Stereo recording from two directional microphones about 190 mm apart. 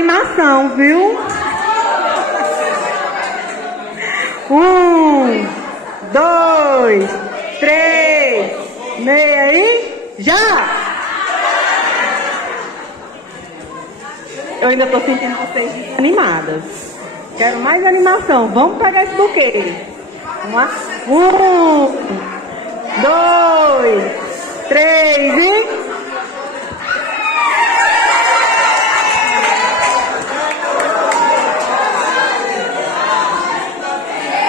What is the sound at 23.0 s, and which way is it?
A woman's voice, 25° right (ahead or behind).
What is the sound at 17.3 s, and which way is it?
A woman's voice, 20° right (ahead or behind).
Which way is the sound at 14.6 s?
25° right (ahead or behind).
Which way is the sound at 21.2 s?
25° right (ahead or behind).